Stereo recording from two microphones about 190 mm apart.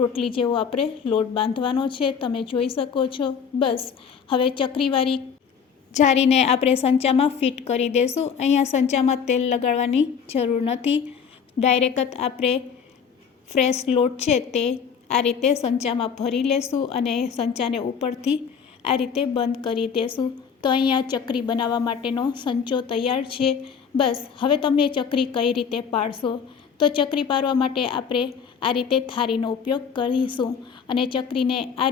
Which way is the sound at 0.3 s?
30° left (ahead or behind).